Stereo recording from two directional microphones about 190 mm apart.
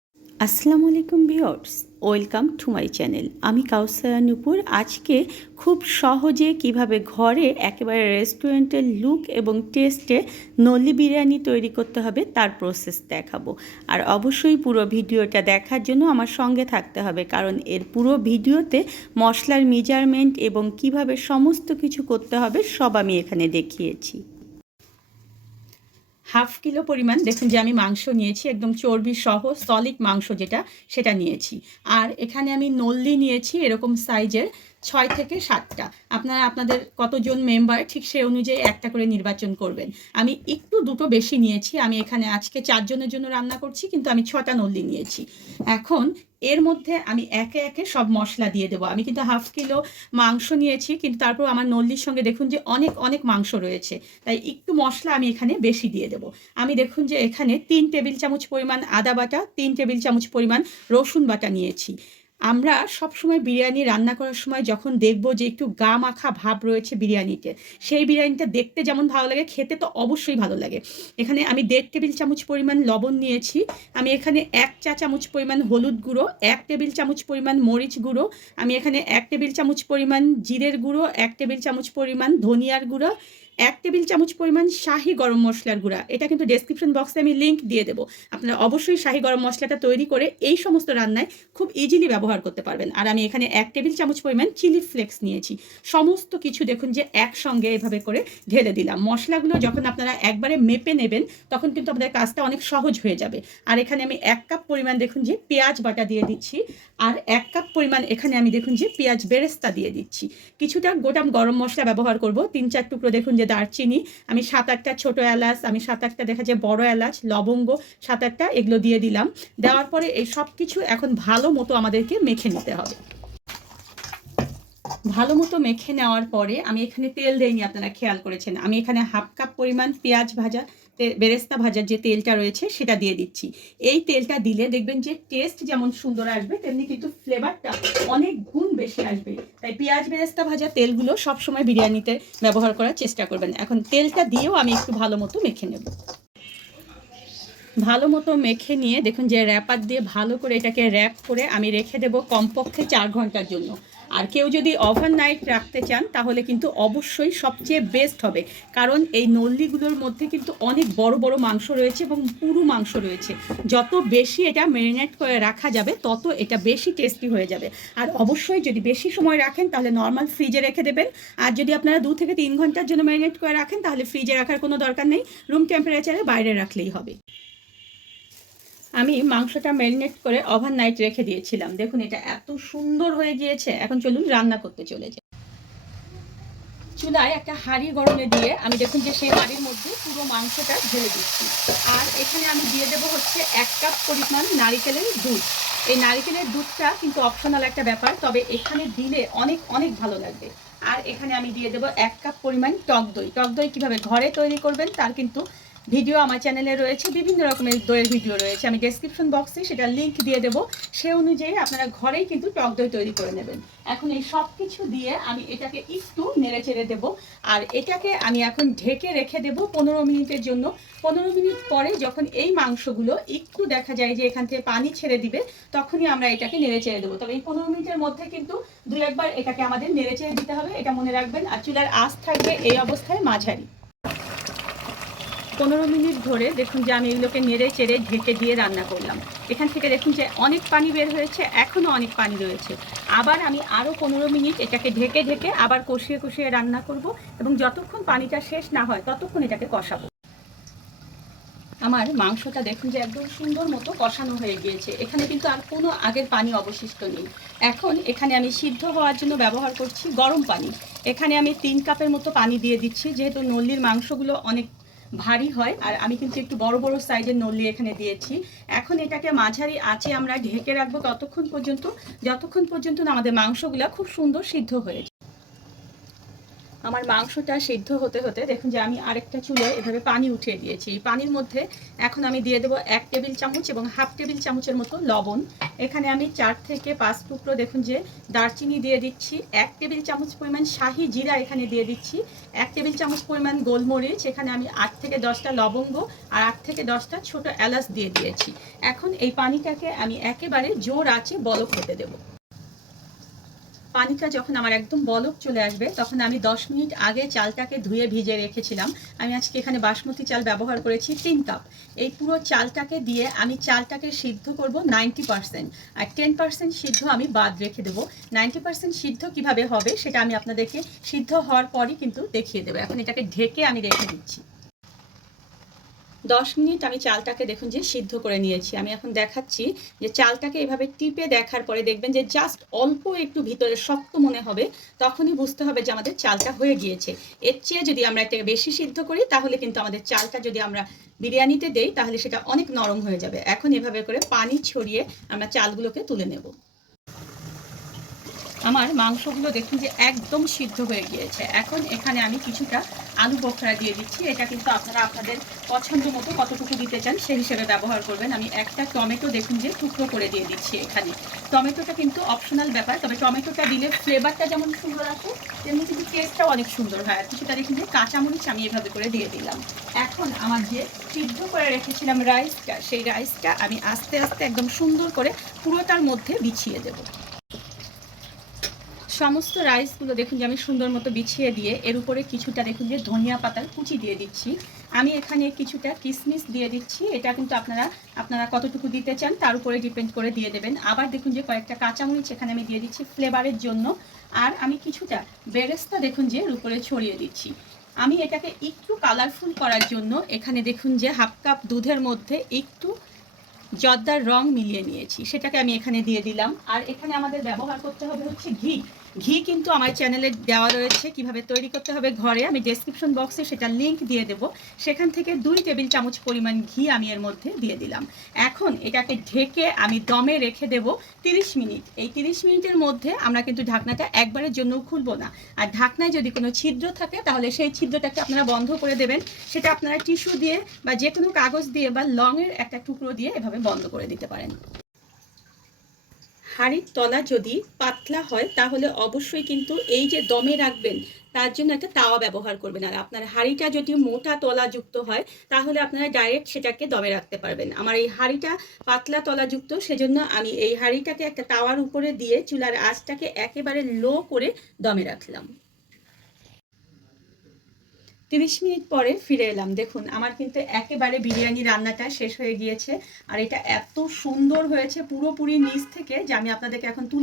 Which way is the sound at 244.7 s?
50° left (ahead or behind).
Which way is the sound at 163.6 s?
35° right (ahead or behind).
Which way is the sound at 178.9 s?
40° right (ahead or behind).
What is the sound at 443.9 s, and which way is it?
A woman's voice, 60° left (ahead or behind).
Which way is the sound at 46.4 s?
40° right (ahead or behind).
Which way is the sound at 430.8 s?
60° left (ahead or behind).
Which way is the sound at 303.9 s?
70° left (ahead or behind).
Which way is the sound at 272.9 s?
55° left (ahead or behind).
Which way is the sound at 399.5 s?
60° left (ahead or behind).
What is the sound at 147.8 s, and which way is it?
A woman's voice, 35° right (ahead or behind).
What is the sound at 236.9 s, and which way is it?
Speech, 65° left (ahead or behind).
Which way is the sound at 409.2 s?
45° left (ahead or behind).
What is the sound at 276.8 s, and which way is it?
Speech, 50° left (ahead or behind).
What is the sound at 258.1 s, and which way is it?
Speech, 50° left (ahead or behind).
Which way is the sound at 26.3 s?
40° right (ahead or behind).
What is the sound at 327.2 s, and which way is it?
Speech, 50° left (ahead or behind).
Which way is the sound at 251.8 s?
45° left (ahead or behind).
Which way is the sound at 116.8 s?
35° right (ahead or behind).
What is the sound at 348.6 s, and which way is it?
Speech, 45° left (ahead or behind).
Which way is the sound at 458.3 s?
50° left (ahead or behind).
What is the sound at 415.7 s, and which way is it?
Speech, 65° left (ahead or behind).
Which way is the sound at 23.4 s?
10° right (ahead or behind).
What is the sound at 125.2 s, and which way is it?
Speech, 35° right (ahead or behind).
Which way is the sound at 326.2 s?
50° left (ahead or behind).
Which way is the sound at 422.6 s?
55° left (ahead or behind).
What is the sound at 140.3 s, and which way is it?
A woman's voice, 40° right (ahead or behind).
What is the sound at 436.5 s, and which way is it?
Speech, 50° left (ahead or behind).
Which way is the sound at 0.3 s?
15° right (ahead or behind).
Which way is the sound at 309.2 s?
70° left (ahead or behind).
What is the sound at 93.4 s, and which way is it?
Speech, 35° right (ahead or behind).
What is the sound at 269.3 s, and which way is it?
A woman's voice, 70° left (ahead or behind).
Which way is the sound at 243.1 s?
65° left (ahead or behind).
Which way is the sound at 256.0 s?
60° left (ahead or behind).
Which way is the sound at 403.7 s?
60° left (ahead or behind).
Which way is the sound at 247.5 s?
70° left (ahead or behind).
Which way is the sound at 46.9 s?
40° right (ahead or behind).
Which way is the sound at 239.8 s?
60° left (ahead or behind).